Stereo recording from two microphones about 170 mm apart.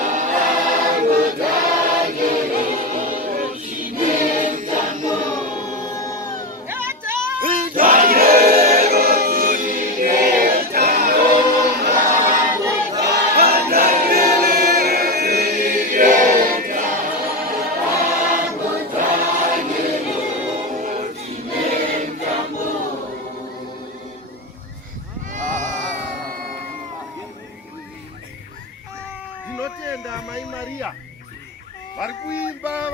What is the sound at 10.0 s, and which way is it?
Choir, 65° right (ahead or behind).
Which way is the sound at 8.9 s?
60° right (ahead or behind).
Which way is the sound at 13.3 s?
65° right (ahead or behind).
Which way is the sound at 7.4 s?
55° right (ahead or behind).